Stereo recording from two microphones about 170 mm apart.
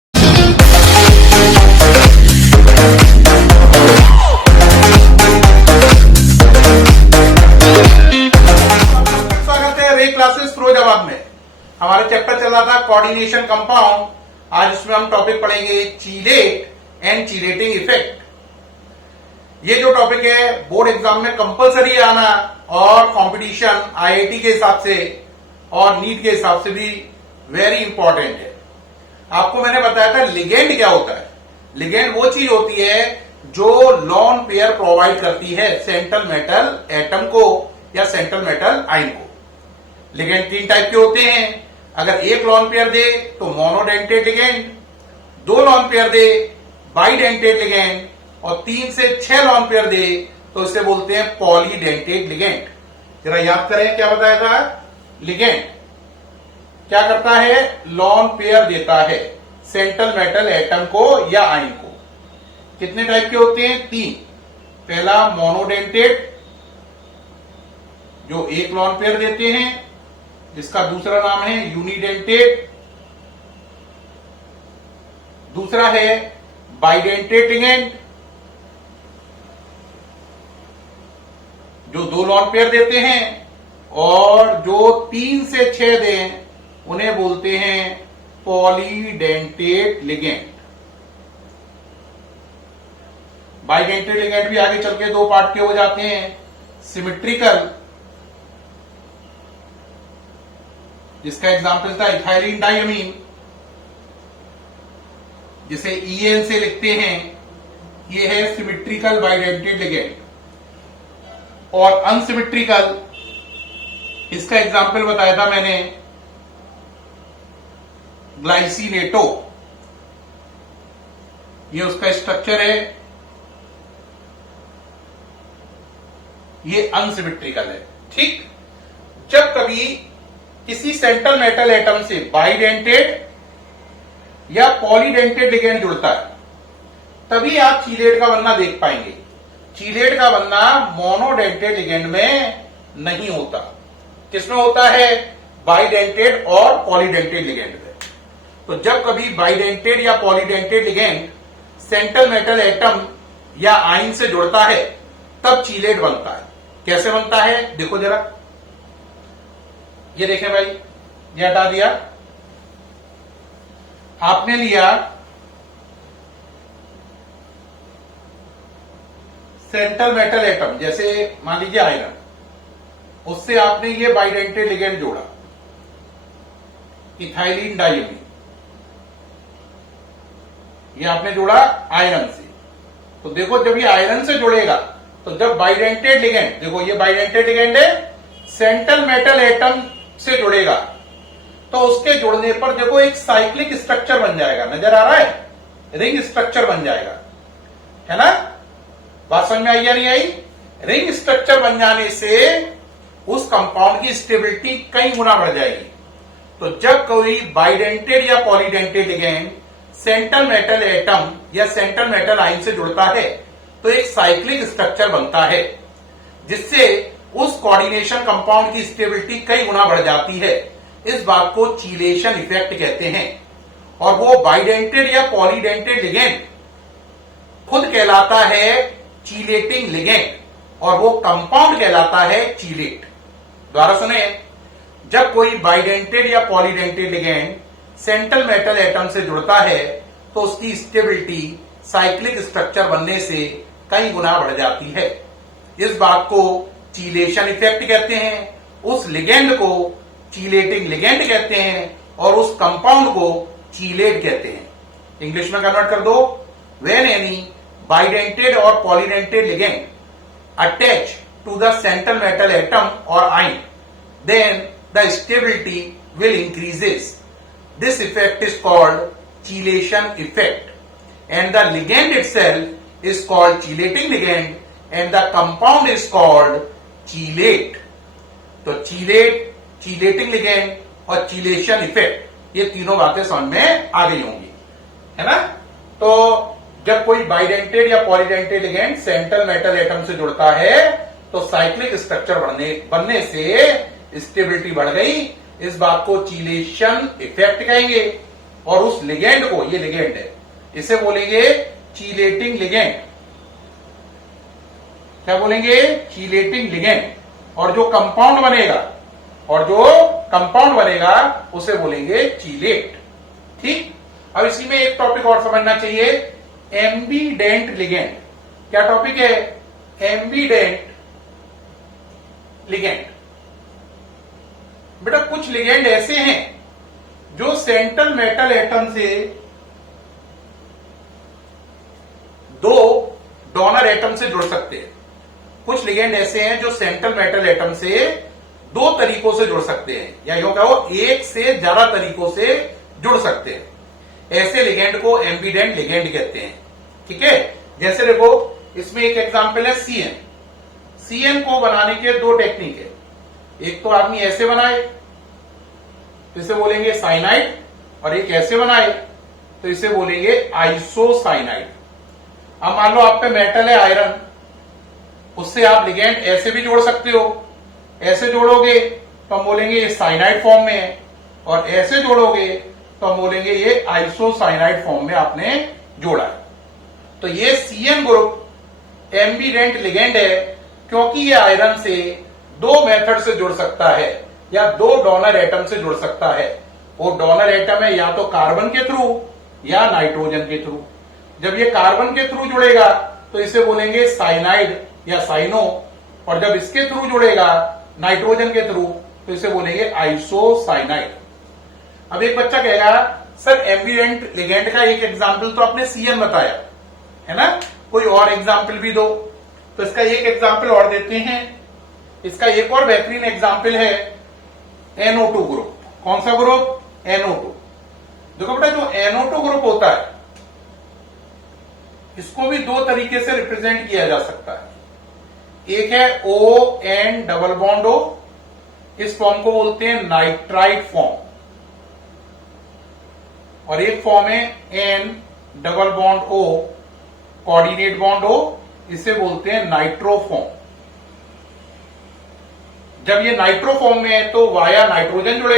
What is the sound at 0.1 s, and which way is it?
Music, centre (ahead or behind).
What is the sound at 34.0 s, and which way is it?
Speech, 15° right (ahead or behind).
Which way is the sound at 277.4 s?
15° right (ahead or behind).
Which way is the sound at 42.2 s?
10° right (ahead or behind).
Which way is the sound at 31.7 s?
15° right (ahead or behind).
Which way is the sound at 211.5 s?
15° right (ahead or behind).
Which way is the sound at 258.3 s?
15° right (ahead or behind).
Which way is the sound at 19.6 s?
15° right (ahead or behind).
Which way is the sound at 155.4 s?
10° right (ahead or behind).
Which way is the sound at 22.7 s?
15° right (ahead or behind).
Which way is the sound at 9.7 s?
15° right (ahead or behind).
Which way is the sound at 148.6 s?
10° right (ahead or behind).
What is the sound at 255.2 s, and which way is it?
Speech, 10° right (ahead or behind).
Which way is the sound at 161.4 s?
10° right (ahead or behind).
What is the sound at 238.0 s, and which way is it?
Speech, 15° right (ahead or behind).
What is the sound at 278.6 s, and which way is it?
Speech, 15° right (ahead or behind).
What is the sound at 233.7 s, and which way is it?
Speech, 10° right (ahead or behind).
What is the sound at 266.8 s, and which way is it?
Speech, 15° right (ahead or behind).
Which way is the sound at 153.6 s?
10° right (ahead or behind).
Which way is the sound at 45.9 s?
15° right (ahead or behind).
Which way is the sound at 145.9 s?
15° right (ahead or behind).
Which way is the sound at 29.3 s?
15° right (ahead or behind).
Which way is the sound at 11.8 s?
15° right (ahead or behind).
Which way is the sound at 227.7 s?
10° right (ahead or behind).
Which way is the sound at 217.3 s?
15° right (ahead or behind).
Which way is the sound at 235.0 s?
15° right (ahead or behind).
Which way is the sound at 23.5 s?
15° right (ahead or behind).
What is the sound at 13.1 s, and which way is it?
Speech, 15° right (ahead or behind).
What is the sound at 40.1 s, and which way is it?
Speech, 10° right (ahead or behind).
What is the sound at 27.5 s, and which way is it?
Speech, 15° right (ahead or behind).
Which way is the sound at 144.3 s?
10° right (ahead or behind).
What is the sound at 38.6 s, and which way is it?
Speech, 10° right (ahead or behind).